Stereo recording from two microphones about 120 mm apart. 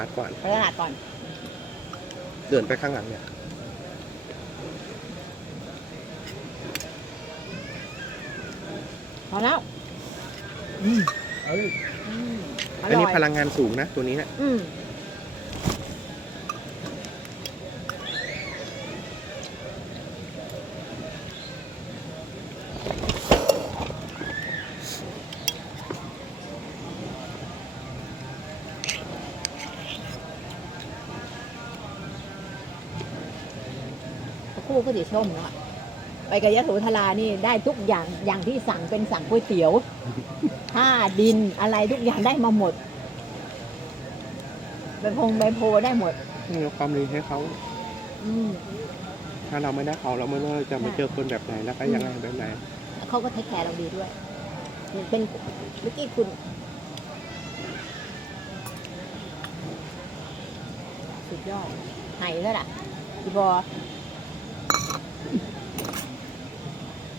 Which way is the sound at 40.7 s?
40° left (ahead or behind).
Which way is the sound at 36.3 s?
40° left (ahead or behind).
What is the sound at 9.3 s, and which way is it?
Speech, 40° left (ahead or behind).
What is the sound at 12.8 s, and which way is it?
Speech, 35° left (ahead or behind).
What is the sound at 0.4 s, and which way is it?
Speech, 55° left (ahead or behind).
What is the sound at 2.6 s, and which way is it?
Speech, 15° left (ahead or behind).